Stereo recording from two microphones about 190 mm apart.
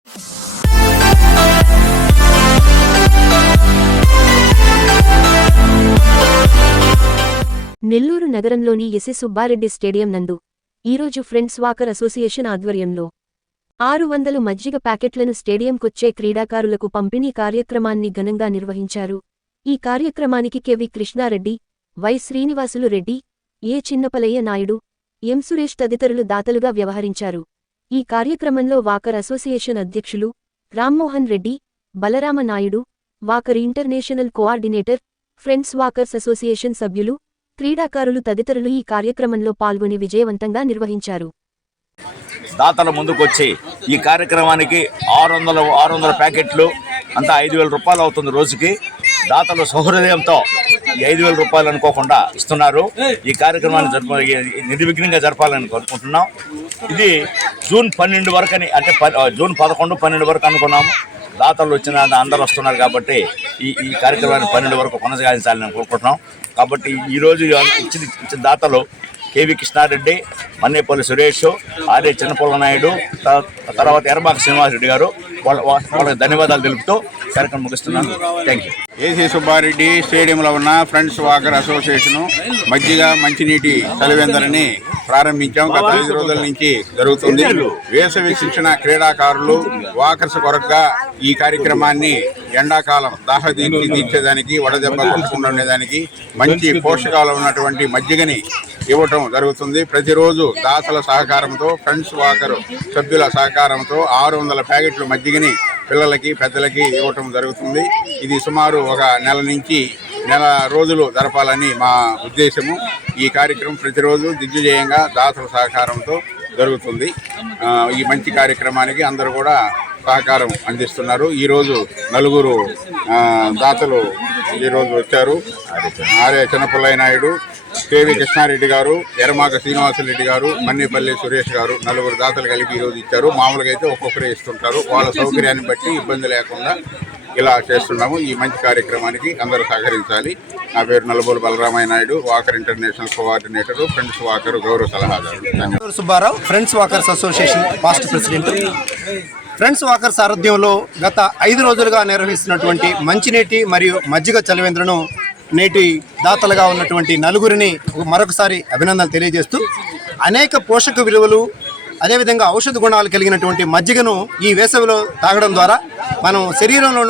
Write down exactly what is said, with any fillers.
నెల్లూరు నగరంలోని SS Subbareddy stadium నందు ఈరోజు ఫ్రెండ్స్ వాకర్ అసోసియేషన్ ఆధ్వర్యంలో ఆరు వందలు మజ్జిగ ప్యాకెట్లను స్టేడియంకొచ్చే క్రీడాకారులకు పంపిణీ కార్యక్రమాన్ని ఘనంగా నిర్వహించారు. ఈ కార్యక్రమానికి కెవి కృష్ణారెడ్డి, వై శ్రీనివాసులు రెడ్డి, ఏ చిన్నపలయ్య నాయుడు, ఎం సురేష్ తదితరులు దాతలుగా వ్యవహరించారు. ఈ కార్యక్రమంలో వాకర్ అసోసియేషన్ అధ్యక్షులు Rammohan Reddy, Balarama Naidu, walker international coordinator, friends walkers association సభ్యులు, క్రీడాకారులు తదితరులు ఈ కార్యక్రమంలో పాల్గొని విజయవంతంగా నిర్వహించారు. దాతల ముందుకొచ్చి ఈ కార్యక్రమానికి ఆరు వందల ఆరు వందల ప్యాకెట్లు అంతా ఐదు వేల రూపాయలు అవుతుంది రోజుకి. దాతలు సౌహృదయంతో ఈ ఐదు వేల రూపాయలు అనుకోకుండా ఇస్తున్నారు. ఈ కార్యక్రమాన్ని జరప నిర్విఘ్నంగా జరపాలని కోరుకుంటున్నాం. ఇది జూన్ పన్నెండు వరకు అని అంటే జూన్ పదకొండు పన్నెండు వరకు అనుకున్నాము. దాతలు వచ్చిన అందరూ వస్తున్నారు కాబట్టి ఈ ఈ కార్యక్రమాన్ని పన్నెండు వరకు కొనసాగించాలని కోరుకుంటున్నాం. కాబట్టి ఈరోజు ఇచ్చిన ఇచ్చిన దాతలు కేవీ కృష్ణారెడ్డి, మన్నేపల్లి సురేష్, ఆర్ఏ చిన్నపొల్ల నాయుడు, తర్వాత ఎర్రబాక శ్రీనివాసరెడ్డి గారు వాళ్ళ వాళ్ళకి ధన్యవాదాలు తెలుపుతూ కార్యక్రమం ముగిస్తున్నాను. Thank you. ఏసీ సుబ్బారెడ్డి స్టేడియంలో ఉన్న ఫ్రెండ్స్ వాకర్ అసోసియేషను మజ్జిగ మంచినీటి చలివేందరని ప్రారంభించాం. గత ఐదు రోజుల నుంచి జరుగుతుంది. వేసవి శిక్షణ క్రీడాకారులు వాకర్స్ కొరకుగా ఈ కార్యక్రమాన్ని ఎండాకాలం దాహదీక్ష తీర్చేదానికి, వడదెబ్బ కొట్టుకుండా ఉండేదానికి మంచి పోషకాలు ఉన్నటువంటి మజ్జిగని ఇవ్వటం జరుగుతుంది. ప్రతిరోజు దాతల సహకారంతో, ఫ్రెండ్స్ వాకర్ సభ్యుల సహకారంతో ఆరు వందల ప్యాకెట్లు మజ్జిగని పిల్లలకి పెద్దలకి ఇవ్వటం జరుగుతుంది. ఇది సుమారు ఒక నెల నుంచి నెల రోజులు జరపాలని మా ఉద్దేశము. ఈ కార్యక్రమం ప్రతిరోజు దిగ్విజయంగా దాతల సహకారంతో జరుగుతుంది. ఈ మంచి కార్యక్రమానికి అందరూ కూడా సహకారం అందిస్తున్నారు. ఈరోజు నలుగురు దాతలు ఈరోజు వచ్చారు. ఆర్ఏ చిన్నపొల్లయ్య నాయుడు, కేవీ కృష్ణారెడ్డి గారు, ఎర్రమాక శ్రీనివాసరెడ్డి గారు, మన్నేపల్లి సురేష్ గారు నలుగురు దాతలు కలిపి ఈరోజు ఇచ్చారు. మామూలుగా అయితే ఒక్కొక్కరే ఇస్తుంటారు. వాళ్ళ సౌకర్యాన్ని బట్టి ఇబ్బంది లేకుండా ఇలా చేస్తున్నాము. ఈ మంచి కార్యక్రమానికి అందరూ సహకరించాలి. నా పేరు Nallabolu Balaramaiah Naidu, walker international coordinator, friends walker గౌరవ సలహాదారు. Subbarao, friends walkers association past president. Friends walkers ఆధ్వర్యంలో గత ఐదు రోజులుగా నిర్వహిస్తున్నటువంటి మంచినీటి మరియు మజ్జిగ చలివేంద్రను నేటి దాతలుగా ఉన్నటువంటి నలుగురిని మరొకసారి అభినందనలు తెలియజేస్తూ, అనేక పోషక విలువలు అదేవిధంగా ఔషధ గుణాలు కలిగినటువంటి మజ్జిగను ఈ వేసవిలో తాగడం ద్వారా మనం శరీరంలో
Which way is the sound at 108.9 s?
30° right (ahead or behind).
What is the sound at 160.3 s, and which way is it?
Speech, 5° right (ahead or behind).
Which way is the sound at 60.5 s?
35° right (ahead or behind).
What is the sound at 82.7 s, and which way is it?
A man's voice, 30° right (ahead or behind).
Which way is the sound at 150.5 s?
20° right (ahead or behind).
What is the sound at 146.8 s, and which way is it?
Speech, 25° right (ahead or behind).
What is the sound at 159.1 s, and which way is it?
Speech, 25° right (ahead or behind).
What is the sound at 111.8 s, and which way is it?
Speech, 5° right (ahead or behind).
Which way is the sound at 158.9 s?
5° right (ahead or behind).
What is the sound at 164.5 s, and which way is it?
Speech, 25° right (ahead or behind).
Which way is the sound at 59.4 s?
10° right (ahead or behind).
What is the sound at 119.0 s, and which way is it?
Speech, 30° right (ahead or behind).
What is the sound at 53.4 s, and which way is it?
A man's voice, 25° right (ahead or behind).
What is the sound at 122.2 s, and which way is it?
Speech, 30° right (ahead or behind).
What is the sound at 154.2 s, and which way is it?
Speech, 20° right (ahead or behind).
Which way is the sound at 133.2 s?
5° right (ahead or behind).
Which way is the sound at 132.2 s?
30° right (ahead or behind).